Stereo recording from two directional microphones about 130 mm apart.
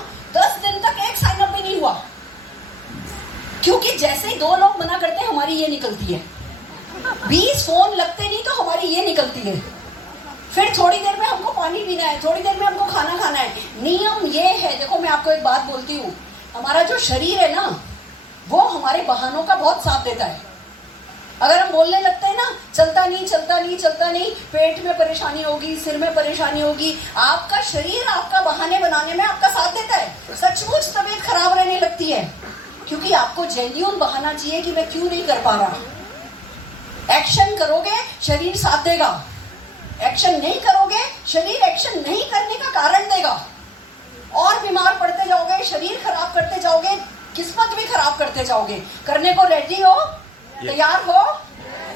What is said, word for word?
दस दिन तक एक साइन अप भी नहीं हुआ, क्योंकि जैसे ही दो लोग मना करते हैं हमारी ये निकलती है, बीस फोन लगते नहीं तो हमारी ये निकलती है। फिर थोड़ी देर में हमको पानी पीना है, थोड़ी देर में हमको खाना खाना है। नियम ये है, देखो मैं आपको एक बात बोलती हूँ, हमारा जो शरीर है ना वो हमारे बहानों का बहुत साथ देता है। अगर हम बोलने लगते हैं ना चलता नहीं चलता नहीं चलता नहीं, पेट में परेशानी होगी, सिर में परेशानी होगी, आपका शरीर आपका बहाने बनाने में आपका साथ देता है। सचमुच तबीयत खराब रहने लगती है, क्योंकि आपको जेन्युइन बहाना चाहिए कि मैं क्यों नहीं कर पा रहा। एक्शन करोगे शरीर साथ देगा, एक्शन नहीं करोगे शरीर एक्शन नहीं करने का कारण देगा, और बीमार पड़ते जाओगे, शरीर खराब करते जाओगे, किस्मत भी खराब करते जाओगे। करने को रेडी हो, तैयार हो?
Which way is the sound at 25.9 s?
25° left (ahead or behind).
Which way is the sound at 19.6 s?
25° left (ahead or behind).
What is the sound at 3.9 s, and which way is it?
A woman's voice, 25° left (ahead or behind).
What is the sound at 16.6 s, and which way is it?
A woman's voice, 25° left (ahead or behind).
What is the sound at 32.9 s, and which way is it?
A woman's voice, 20° left (ahead or behind).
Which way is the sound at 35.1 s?
20° left (ahead or behind).